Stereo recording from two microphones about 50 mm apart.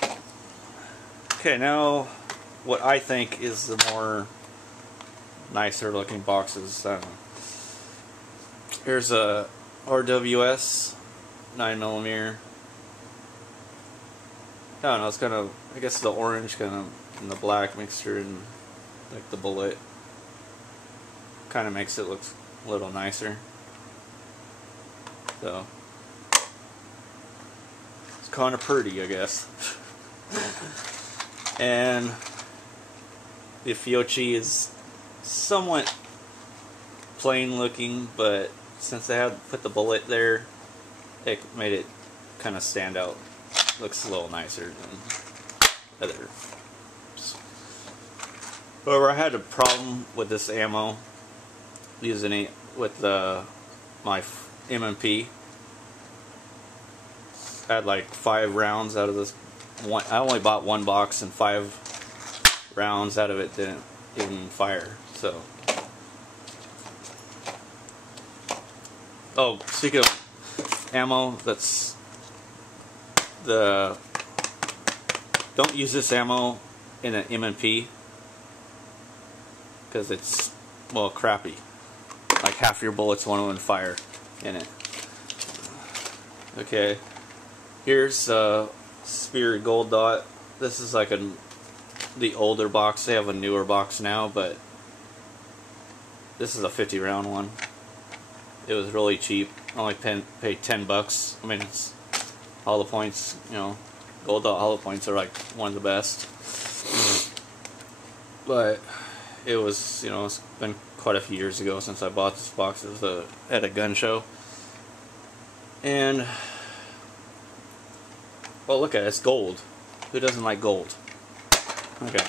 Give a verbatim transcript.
Okay, now what I think is the more nicer looking boxes. I don't know. Here's a R W S nine millimeter. I don't know, it's kind of, I guess the orange kind of and the black mixture and like the bullet kind of makes it look a little nicer. So it's kind of pretty, I guess. And the Fiocchi is somewhat plain looking, but since they had put the bullet there, it made it kind of stand out. Looks a little nicer than other. However, I had a problem with this ammo using it with the my M M P. I had like five rounds out of this one. I only bought one box, and five rounds out of it didn't even fire. So, oh, speaking of ammo, that's the don't use this ammo in an M M P because it's, well, crappy. Like half your bullets won't even fire in it. Okay, here's uh, Spirit Gold Dot. This is like a the older box. They have a newer box now, but this is a fifty round one. It was really cheap. I only paid ten bucks. I mean, it's hollow points, you know, Gold Dot hollow points are like one of the best. But it was, you know, it's been quite a few years ago since I bought this box. It was a, at a gun show. And, well, look at it, it's gold. Who doesn't like gold? Okay.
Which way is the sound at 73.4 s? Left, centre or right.
Left.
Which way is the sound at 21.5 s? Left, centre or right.
Left.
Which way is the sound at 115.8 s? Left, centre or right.
Left.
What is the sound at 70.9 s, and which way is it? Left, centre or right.
Speech, centre.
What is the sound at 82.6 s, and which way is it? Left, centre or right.
Speech, left.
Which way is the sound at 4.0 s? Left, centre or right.
Left.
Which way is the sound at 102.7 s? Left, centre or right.
Left.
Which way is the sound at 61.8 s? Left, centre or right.
Centre.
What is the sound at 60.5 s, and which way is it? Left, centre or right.
Speech, left.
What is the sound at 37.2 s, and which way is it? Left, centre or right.
Speech, left.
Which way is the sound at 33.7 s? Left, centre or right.
Left.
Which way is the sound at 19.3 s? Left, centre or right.
Left.